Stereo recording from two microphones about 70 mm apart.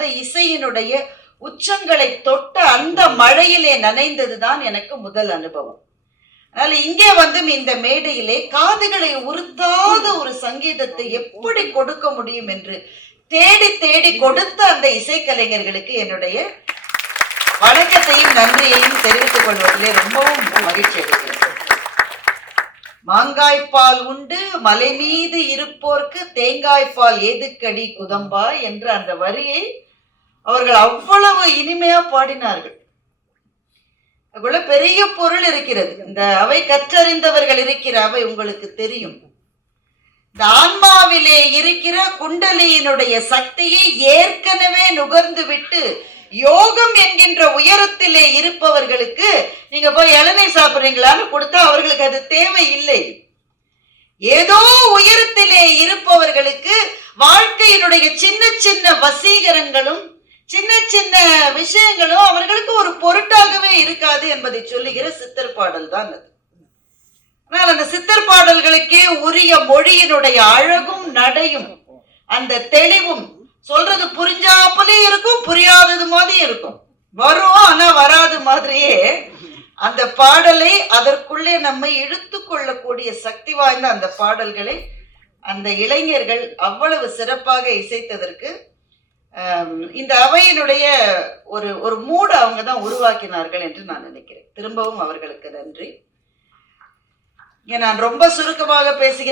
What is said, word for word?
இசையினுடைய உச்சங்களை தொட்ட அந்த மழையிலே நனைந்ததுதான் எனக்கு முதல் அனுபவம். அதனால இங்கே வந்து இந்த மேடையிலே காதுகளை உறுத்தாத ஒரு சங்கீதத்தை எப்படி கொடுக்க முடியும் என்று தேடி தேடி கொடுத்த அந்த இசைக்கலைஞர்களுக்கு என்னுடைய வணக்கத்தையும் நன்றியையும் தெரிவித்துக் கொள்வதிலே ரொம்பவும் மகிழ்ச்சி அடைகிறேன். மாங்காய்பால் உண்டு மலை மீது இருப்போர்க்கு தேங்காய்பால் ஏதுக்கடி குதம்பா என்ற அந்த வரியை அவர்கள் அவ்வளவு இனிமையா பாடினார்கள். அதுக்குள்ள பெரிய பொருள் இருக்கிறது. இந்த அவை கற்றறிந்தவர்கள் இருக்கிற அவை உங்களுக்கு தெரியும். இந்த ஆன்மாவிலே இருக்கிற குண்டலியினுடைய சக்தியை ஏற்கனவே நுகர்ந்து விட்டு யோகம் என்கின்ற உயரத்திலே இருப்பவர்களுக்கு நீங்க போய் இளநீர் சாப்பிடுறீங்களான்னு கொடுத்தா அவர்களுக்கு அது தேவை இல்லை. ஏதோ உயரத்திலே இருப்பவர்களுக்கு வாழ்க்கையினுடைய சின்ன சின்ன வசீகரங்களும் சின்ன சின்ன விஷயங்களும் அவர்களுக்கு ஒரு பொருட்டாகவே இருக்காது என்பதை சொல்லுகிற சித்தர் பாடல் தான் அது. ஆனால் அந்த சித்தர் பாடல்களுக்கே உரிய மொழியினுடைய அழகும் நடையும் அந்த தெளிவும் சொல்றது புரிஞ்சாப்பலே இருக்கும், புரியாதது மாதிரி இருக்கும், வரும் ஆனா வராது மாதிரியே அந்த பாடலை அதற்குள்ளே நம்மை இழுத்து கொள்ளக்கூடிய சக்தி வாய்ந்த அந்த பாடல்களை அந்த இளைஞர்கள் அவ்வளவு சிறப்பாக இசைத்ததற்கு இந்த அவையினுடைய ஒரு ஒரு மூட அவங்க தான் உருவாக்கினார்கள் என்று நான் நினைக்கிறேன். திரும்பவும் அவர்களுக்கு நன்றி. நான் ரொம்ப சுருக்கமாக பேசுகிறேன்.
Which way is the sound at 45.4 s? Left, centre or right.
Right.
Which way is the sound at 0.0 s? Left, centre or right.
Right.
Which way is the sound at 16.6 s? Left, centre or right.
Centre.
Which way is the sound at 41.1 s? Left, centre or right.
Right.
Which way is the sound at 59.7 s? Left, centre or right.
Right.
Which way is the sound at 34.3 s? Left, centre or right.
Right.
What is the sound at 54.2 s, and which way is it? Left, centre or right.
A woman's voice, right.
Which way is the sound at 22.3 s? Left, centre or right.
Left.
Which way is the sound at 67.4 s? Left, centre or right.
Right.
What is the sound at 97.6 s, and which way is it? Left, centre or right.
A man's voice, right.